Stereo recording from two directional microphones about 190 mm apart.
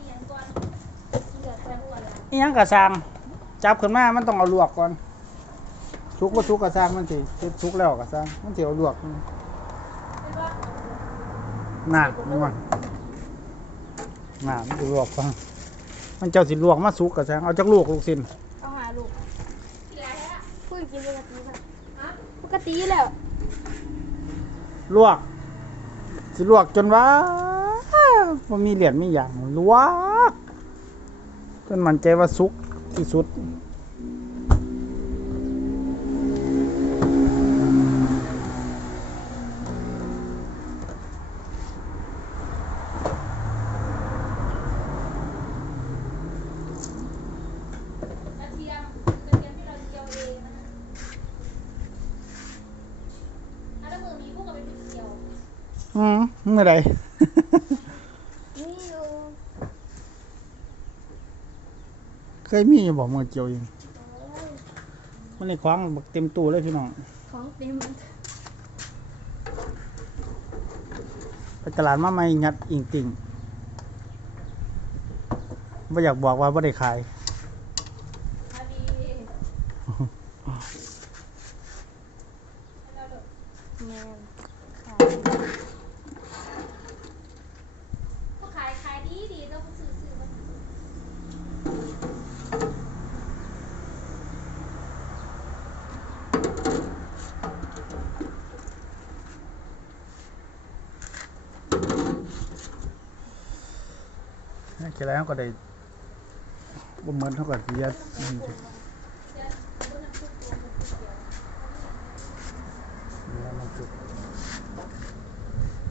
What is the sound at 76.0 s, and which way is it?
Speech, 15° right (ahead or behind).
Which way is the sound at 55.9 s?
30° right (ahead or behind).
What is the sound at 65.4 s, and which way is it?
Speech, 35° right (ahead or behind).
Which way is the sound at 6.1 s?
20° left (ahead or behind).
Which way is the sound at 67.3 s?
50° right (ahead or behind).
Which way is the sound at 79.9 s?
25° right (ahead or behind).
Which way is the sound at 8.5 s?
25° left (ahead or behind).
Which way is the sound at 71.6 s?
20° right (ahead or behind).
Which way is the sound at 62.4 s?
45° right (ahead or behind).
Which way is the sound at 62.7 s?
25° right (ahead or behind).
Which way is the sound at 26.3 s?
20° right (ahead or behind).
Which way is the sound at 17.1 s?
15° left (ahead or behind).